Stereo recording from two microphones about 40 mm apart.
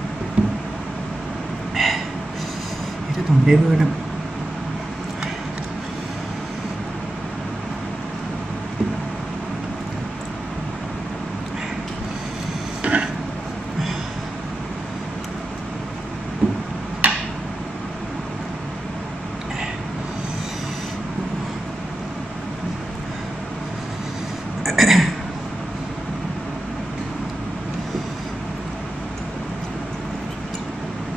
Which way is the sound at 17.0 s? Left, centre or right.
Right.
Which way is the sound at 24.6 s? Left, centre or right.
Centre.